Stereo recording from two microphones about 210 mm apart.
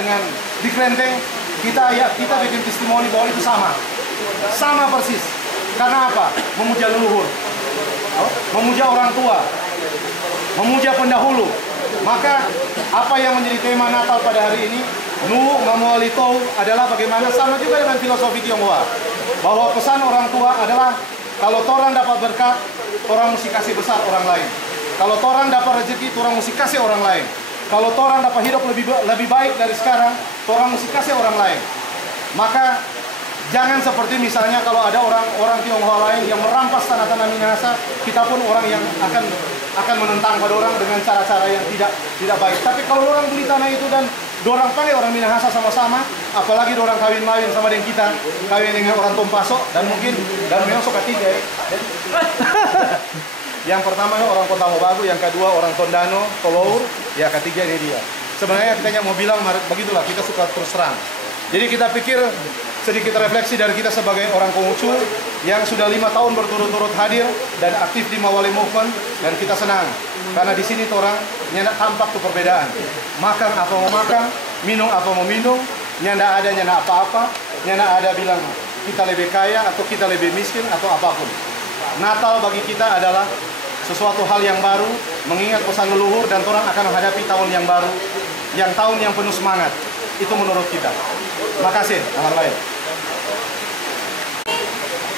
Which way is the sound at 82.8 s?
10° left (ahead or behind).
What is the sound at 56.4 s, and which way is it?
Speech, 30° left (ahead or behind).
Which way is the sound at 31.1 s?
20° left (ahead or behind).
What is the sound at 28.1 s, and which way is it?
Speech, 15° left (ahead or behind).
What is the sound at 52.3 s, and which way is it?
Speech, 20° left (ahead or behind).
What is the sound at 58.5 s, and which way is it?
Speech, 5° left (ahead or behind).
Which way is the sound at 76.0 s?
10° left (ahead or behind).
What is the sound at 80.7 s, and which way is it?
Speech, 20° left (ahead or behind).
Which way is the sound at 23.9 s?
20° left (ahead or behind).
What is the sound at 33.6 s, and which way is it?
Speech, 20° left (ahead or behind).